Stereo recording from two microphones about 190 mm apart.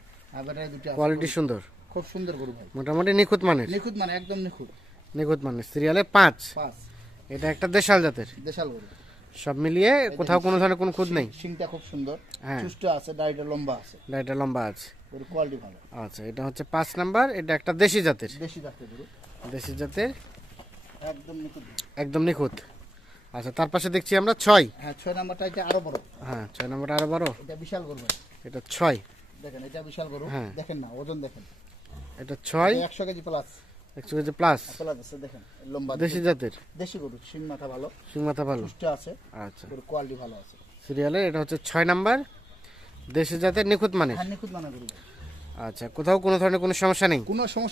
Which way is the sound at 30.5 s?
35° left (ahead or behind).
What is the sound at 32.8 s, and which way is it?
Speech, 35° left (ahead or behind).